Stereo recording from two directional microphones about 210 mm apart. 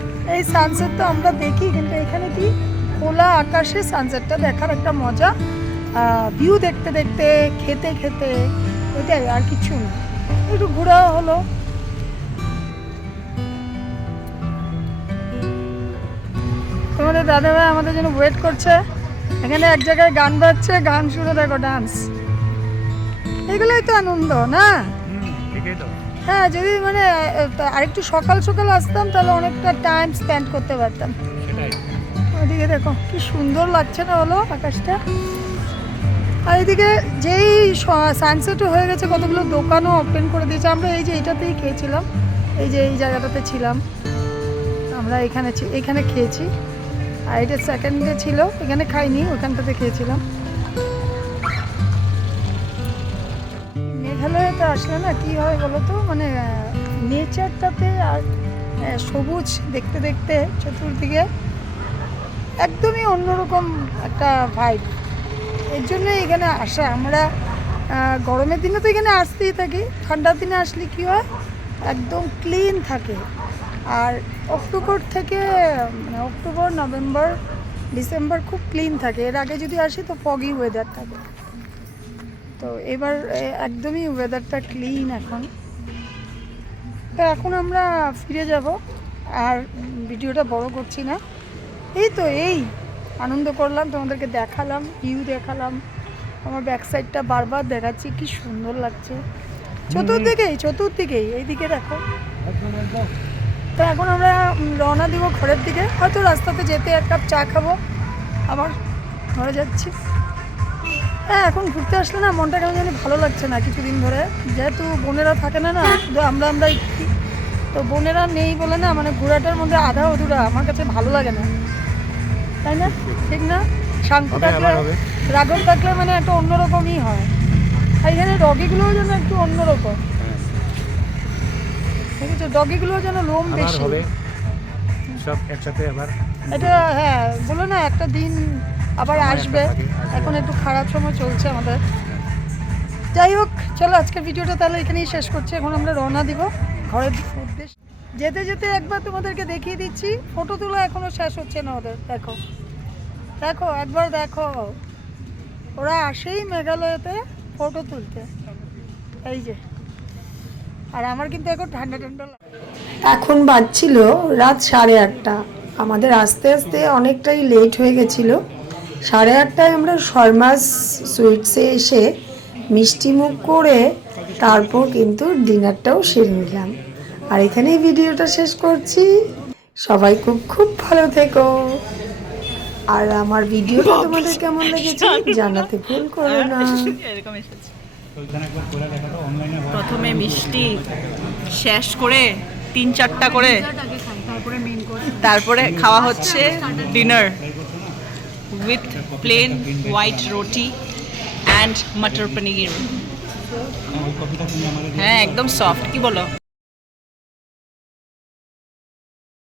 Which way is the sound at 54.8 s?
Centre (ahead or behind).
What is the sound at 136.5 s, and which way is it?
Speech, centre (ahead or behind).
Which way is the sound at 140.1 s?
Centre (ahead or behind).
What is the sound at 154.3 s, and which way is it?
Speech, 5° right (ahead or behind).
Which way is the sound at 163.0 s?
20° right (ahead or behind).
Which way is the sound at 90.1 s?
10° left (ahead or behind).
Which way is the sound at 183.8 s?
30° left (ahead or behind).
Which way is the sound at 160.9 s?
Centre (ahead or behind).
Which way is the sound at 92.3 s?
10° left (ahead or behind).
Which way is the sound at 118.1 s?
Centre (ahead or behind).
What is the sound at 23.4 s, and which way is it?
Speech, centre (ahead or behind).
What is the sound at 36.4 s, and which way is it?
Speech, centre (ahead or behind).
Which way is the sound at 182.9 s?
15° right (ahead or behind).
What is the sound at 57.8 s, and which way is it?
Speech, 5° left (ahead or behind).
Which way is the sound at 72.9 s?
Centre (ahead or behind).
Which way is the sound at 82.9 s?
10° left (ahead or behind).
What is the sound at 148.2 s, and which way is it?
Speech, 15° left (ahead or behind).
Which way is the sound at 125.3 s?
Centre (ahead or behind).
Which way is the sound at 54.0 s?
Centre (ahead or behind).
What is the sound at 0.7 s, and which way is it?
Speech, centre (ahead or behind).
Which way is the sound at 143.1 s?
5° left (ahead or behind).